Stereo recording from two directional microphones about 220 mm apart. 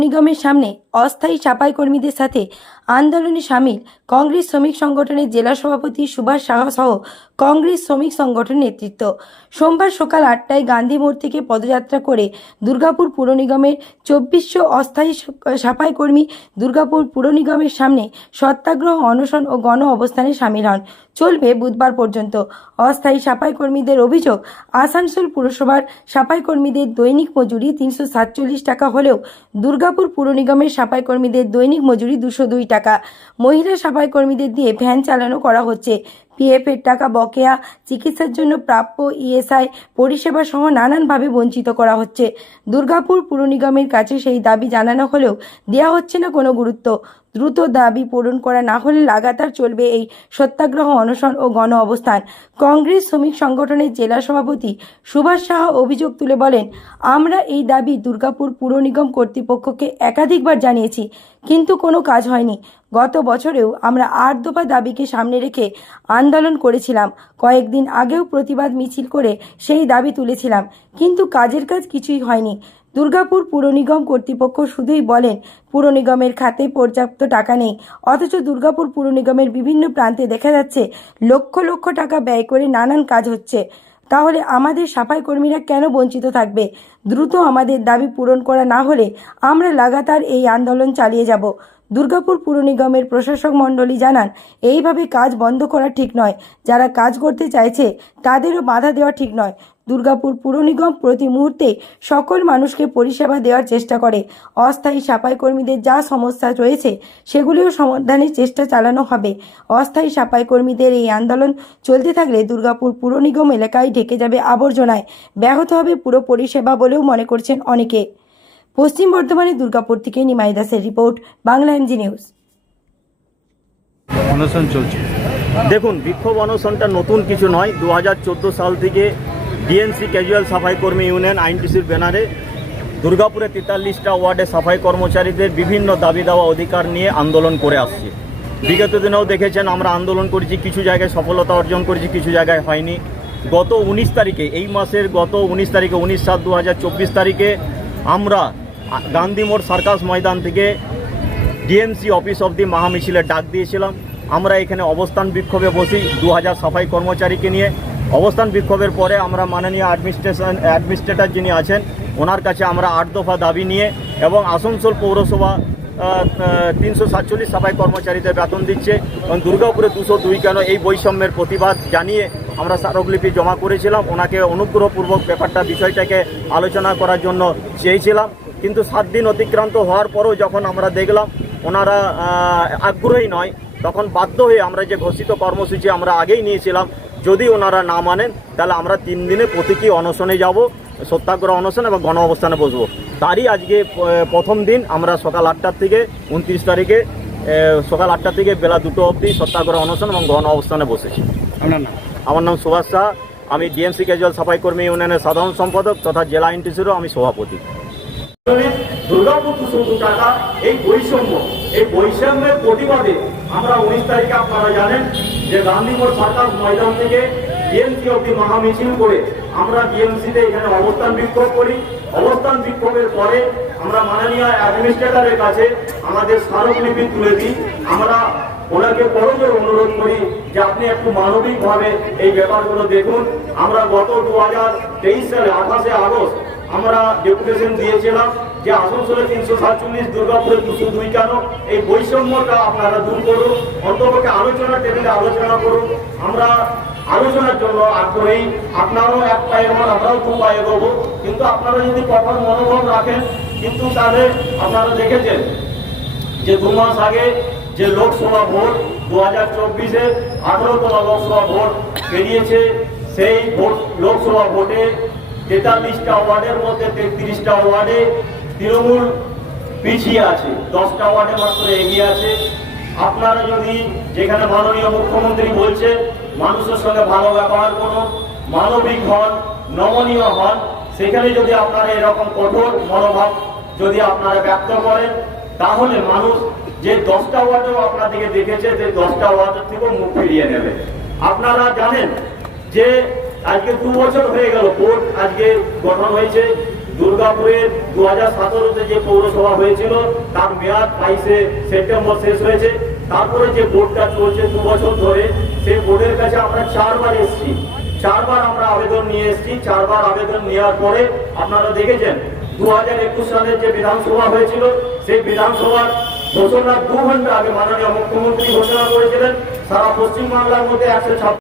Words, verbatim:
নিগমের সামনে অস্থায়ী সাফাই কর্মীদের সাথে আন্দোলনে সামিল কংগ্রেস শ্রমিক সংগঠনের জেলা সভাপতি সুভাষ সাহা সহ কংগ্রেস শ্রমিক সংগঠন নেতৃত্ব সোমবার সকাল আটটায় গান্ধী মোড় থেকে পদযাত্রা করে দুর্গাপুর পুর নিগমের চব্বিশশো অস্থায়ী সাফাই কর্মী দুর্গাপুর পুর নিগমের সামনে সত্যাগ্রহ অনশন ও গণ অবস্থানে সামিল হন। চলবে বুধবার পর্যন্ত। অস্থায়ী সাফাই কর্মীদের অভিযোগ, আসানসোল পুরসভার সাফাই কর্মীদের দৈনিক মজুরি তিনশো সাতচল্লিশ টাকা হলেও দুর্গাপুর পুর নিগমের সাফাই কর্মীদের দৈনিক মজুরি দুশো দুই টাকা। মহিলা সাফাই কর্মীদের দিয়ে ভ্যান চালানো করা হচ্ছে। পিএফ এর টাকা বকেয়া, চিকিৎসার জন্য প্রাপ্য ইএসআই পরিষেবা সহ নানানভাবে বঞ্চিত করা হচ্ছে। দুর্গাপুর পুর নিগমের কাছে সেই দাবি জানানো হলেও দেওয়া হচ্ছে না কোনো গুরুত্ব। দ্রুত দাবি পূরণ করা না হলে লাগাতার চলবে এই সত্যাগ্রহ অনশন ও গণ অবস্থান। কংগ্রেস শ্রমিক সংগঠনের জেলা সভাপতি সুভাষ সাহা অভিযোগ তুলে বলেন, আমরা এই দাবি দুর্গাপুর পুর নিগম কর্তৃপক্ষকে একাধিকবার জানিয়েছি, কিন্তু কোনো কাজ হয়নি। গত বছরেও আমরা আট দফা দাবিকে সামনে রেখে আন্দোলন করেছিলাম। কয়েকদিন আগেও প্রতিবাদ মিছিল করে সেই দাবি তুলেছিলাম, কিন্তু কাজের কাজ কিছুই হয়নি। দুর্গাপুর পুর নিগম কর্তৃপক্ষ শুধুই বলেন পুর নিগমের খাতে পর্যাপ্ত টাকা নেই, অথচ দুর্গাপুর পুর নিগমের বিভিন্ন প্রান্তে দেখা যাচ্ছে লক্ষ লক্ষ টাকা ব্যয় করে নানান কাজ হচ্ছে। তাহলে আমাদের সাফাই কর্মীরা কেন বঞ্চিত থাকবে? দ্রুত আমাদের দাবি পূরণ করা না হলে আমরা লাগাতার এই আন্দোলন চালিয়ে যাব। দুর্গাপুর পুর নিগমের প্রশাসক মণ্ডলী জানান, এইভাবে কাজ বন্ধ করা ঠিক নয়। যারা কাজ করতে চাইছে তাদেরও বাধা দেওয়া ঠিক নয়। দুর্গাপুর পুর নিগম প্রতি মুহূর্তে সকল মানুষকে পরিষেবা দেওয়ার চেষ্টা করে। অস্থায়ী সাফাই কর্মীদের যা সমস্যা রয়েছে সেগুলিও সমাধানের চেষ্টা চালানো হবে। অস্থায়ী সাফাই কর্মীদের এই আন্দোলন চলতে থাকলে দুর্গাপুর পুর নিগম এলাকায় ঢেকে যাবে আবর্জনায়, ব্যাহত হবে পুরো পরিষেবা বলেও মনে করছেন অনেকে। পশ্চিম বর্ধমানের দুর্গাপুর থেকে নিমাই দাসের রিপোর্ট, বাংলা এমজি নিউজ। অনশন চলছে। দেখুন, বিক্ষোভ অনশনটা নতুন কিছু নয়। দু হাজার চোদ্দো সাল থেকে ডিএনসি ক্যাজুয়াল সাফাই কর্মী ইউনিয়ন আইনটিসির ব্যানারে দুর্গাপুরে তেতাল্লিশটা ওয়ার্ডে সাফাই কর্মচারীদের বিভিন্ন দাবি দেওয়া অধিকার নিয়ে আন্দোলন করে আসছে। বিগত দিনেও দেখেছেন আমরা আন্দোলন করেছি, কিছু জায়গায় সফলতা অর্জন করেছি, কিছু জায়গায় হয়নি। গত উনিশ তারিখে এই মাসের গত উনিশ তারিখে উনিশ সাত দু হাজার চব্বিশ তারিখে আমরা গান্ধী মোড় সার্কাস ময়দান থেকে ডিএনসি অফিস অবধি মহামিছিলের ডাক দিয়েছিলাম। আমরা এখানে অবস্থান বিক্ষোভে বসি দু হাজার সাফাই কর্মচারীকে নিয়ে। অবস্থান বিক্ষোভের পরে আমরা মাননীয় অ্যাডমিনিস্ট্রেশন অ্যাডমিনিস্ট্রেটর যিনি আছেন ওনার কাছে আমরা আট দফা দাবি নিয়ে এবং আসানসোল পৌরসভা তিনশো সাতচল্লিশ সাফাই কর্মচারীদের বেতন দিচ্ছে এবং দুর্গাপুরে দুশো দুই কেন এই বৈষম্যের প্রতিবাদ জানিয়ে আমরা স্মারকলিপি জমা করেছিলাম, ওনাকে অনুগ্রহপূর্বক ব্যাপারটা বিষয়টাকে আলোচনা করার জন্য চেয়েছিলাম। কিন্তু সাত দিন অতিক্রান্ত হওয়ার পরেও যখন আমরা দেখলাম ওনারা আগ্রহী নয়, তখন বাধ্য হয়ে আমরা যে ঘোষিত কর্মসূচি আমরা আগেই নিয়েছিলাম, যদি ওনারা না মানেন তাহলে আমরা তিন দিনে প্রতীকী অনশনে যাব, সত্যাগ্রহ অনশন এবং গণ অবস্থানে বসবো। তারই আজকে প্রথম দিন আমরা সকাল আটটার থেকে উনত্রিশ তারিখে সকাল আটটা থেকে বেলা দুটো অবধি সত্যাগ্রহ অনশন এবং গণ অবস্থানে বসেছি। আপনার নাম? আমার নাম সুভাষ শাহ, আমি ডিএমসি ক্যাজুয়াল সাফাই কর্মী ইউনিয়নের সাধারণ সম্পাদক তথা জেলা এনটিসিরও আমি সভাপতি। দুর্গাপুর শুধু টাকা এই বৈষম্য, এই বৈষম্যের প্রতিবাদে আমরা উনিশ তারিখে আপনারা জানেন যে গান্ধীমোড় সার্কাস ময়দান থেকে ডিএমসি অব্দি মহামিছিল করে আমরা ডিএমসিতে এখানে অবস্থান বিক্ষোভ করি। অবস্থান বিক্ষোভের পরে আমরা মাননীয় অ্যাডমিনিস্ট্রেটরের কাছে আমাদের স্মারকলিপি তুলে দিই। আমরা ওনাকে করজোর অনুরোধ করি যে আপনি একটু মানবিকভাবে এই ব্যাপারগুলো দেখুন। আমরা গত দু হাজার তেইশ সালে আঠাশে আগস্ট আমরা ডেপুটেশন দিয়েছিলাম যে আসানসোলে তিনশো সাতচল্লিশ দুর্গাপুরে দুশো দুই কেন, এই বৈষম্যটা আপনারা দূর করুন, অন্তপক্ষে আলোচনা টেবিলে আলোচনা করুন। আমরা আলোচনার জন্য আগ্রহী, আপনারাও এক পায়ে এগোন, আমরাও দু পায়ে এগোবো। কিন্তু আপনারা যদি কঠোর মনোভাব রাখেন, কিন্তু তাহলে আপনারা দেখেছেন যে দু মাস আগে যে লোকসভা ভোট দু হাজার চব্বিশে আঠারোতম লোকসভা ভোট বেরিয়েছে, সেই ভোট লোকসভা ভোটে তেতাল্লিশটা ওয়ার্ডের মধ্যে তেত্রিশটা ওয়ার্ডে তৃণমূল পিছিয়ে আছে, দশটা ওয়ার্ডে মাত্র এগিয়ে আছে। আপনারা যদি যেখানে মাননীয় মুখ্যমন্ত্রী বলছে মানুষের সঙ্গে ভালো ব্যবহার করুন, মানবিক হন, নমনীয় হন, সেখানে যদি আপনারা এরকম কঠোর মনোভাব যদি আপনারা ব্যক্ত করেন, তাহলে মানুষ যে দশটা ওয়ার্ডেও আপনাদেরকে দেখেছে যে দশটা ওয়ার্ডের থেকেও মুখ ফিরিয়ে নেবে। আপনারা জানেন যে আজকে দু বছর হয়ে গেল কোর্ট আজকে গঠন হয়েছে। দুর্গাপুরের দু হাজার সতেরোতে যে পৌরসভা হয়েছিল তার মেয়াদ বাইশে সেপ্টেম্বর শেষ হয়েছে। তারপরে যে বোর্ডটা চলছে দু বছর ধরে, সেই বোর্ডের কাছে আমরা চারবার এসেছি, চারবার আমরা আবেদন নিয়ে এসেছি। চারবার আবেদন নেওয়ার পরে আপনারা দেখেছেন দু হাজার একুশ সালের যে বিধানসভা হয়েছিল, সেই বিধানসভার ঘোষণা দু ঘন্টা আগে মাননীয় মুখ্যমন্ত্রী ঘোষণা করেছিলেন সারা পশ্চিমবাংলার মধ্যে একশো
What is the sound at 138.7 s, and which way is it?
A man's voice, 5° left (ahead or behind).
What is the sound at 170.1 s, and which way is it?
A man's voice, 5° left (ahead or behind).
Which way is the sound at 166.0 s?
5° left (ahead or behind).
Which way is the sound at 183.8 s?
5° left (ahead or behind).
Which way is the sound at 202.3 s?
5° left (ahead or behind).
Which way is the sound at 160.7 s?
15° left (ahead or behind).